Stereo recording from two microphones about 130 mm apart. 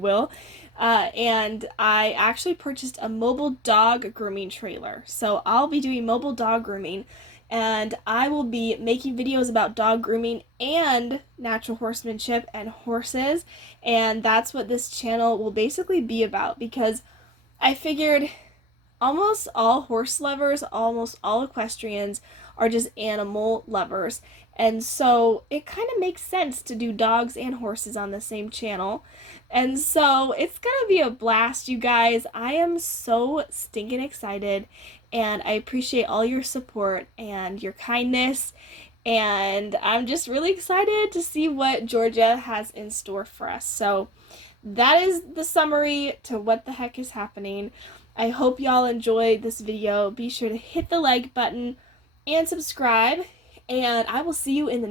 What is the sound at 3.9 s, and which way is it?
A woman's voice, 70° right (ahead or behind).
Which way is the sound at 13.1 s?
70° right (ahead or behind).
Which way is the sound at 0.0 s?
55° right (ahead or behind).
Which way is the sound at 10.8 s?
65° right (ahead or behind).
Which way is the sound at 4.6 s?
50° right (ahead or behind).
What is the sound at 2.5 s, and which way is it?
Speech, 50° right (ahead or behind).